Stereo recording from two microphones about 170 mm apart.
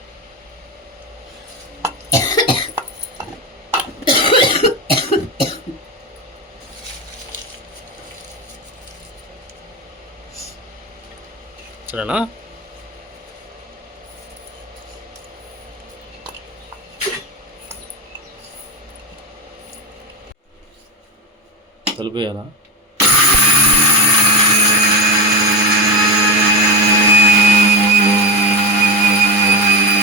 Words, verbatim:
సరేనా? కలిపేయాలా?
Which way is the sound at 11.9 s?
5° right (ahead or behind).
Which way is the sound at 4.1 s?
30° left (ahead or behind).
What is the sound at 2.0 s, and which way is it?
Cough, 20° left (ahead or behind).